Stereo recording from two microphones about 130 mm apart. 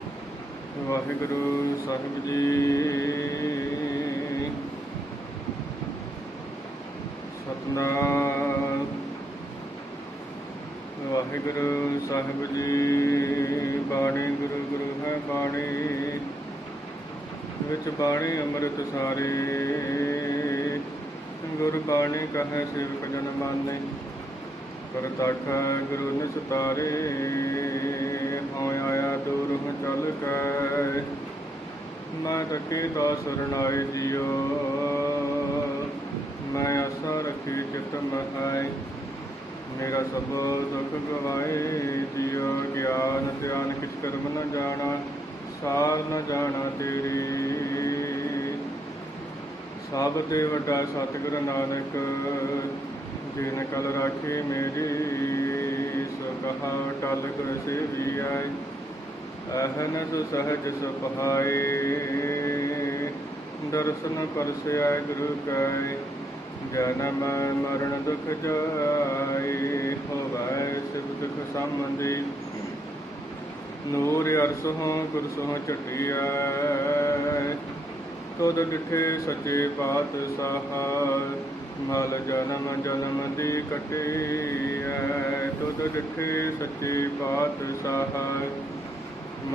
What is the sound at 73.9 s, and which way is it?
Speech, 20° left (ahead or behind).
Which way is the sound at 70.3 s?
25° left (ahead or behind).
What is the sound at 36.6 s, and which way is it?
Mantra, 25° left (ahead or behind).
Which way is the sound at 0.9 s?
25° left (ahead or behind).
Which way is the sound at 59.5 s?
25° left (ahead or behind).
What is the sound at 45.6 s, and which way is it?
A man's voice, 25° left (ahead or behind).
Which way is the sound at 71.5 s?
20° left (ahead or behind).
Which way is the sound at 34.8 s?
25° left (ahead or behind).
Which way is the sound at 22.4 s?
25° left (ahead or behind).